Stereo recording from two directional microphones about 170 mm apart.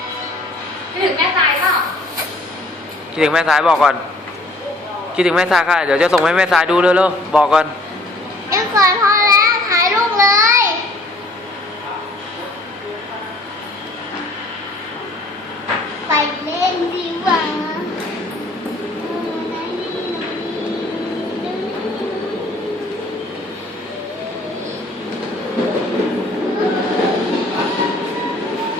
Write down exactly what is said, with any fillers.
คิดถึงแม่ทรายเปล่าคิดถึงแม่ทรายบอกก่อนคิดถึงแม่ทรายค่ะเดี๋ยวจะส่งให้แม่ทรายดูเร็วๆบอกก่อนเอ็มสวยพอแล้วถ่ายรูปเลยไปเล่นดีกว่า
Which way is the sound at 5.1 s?
5° right (ahead or behind).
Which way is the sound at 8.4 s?
20° right (ahead or behind).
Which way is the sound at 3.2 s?
5° right (ahead or behind).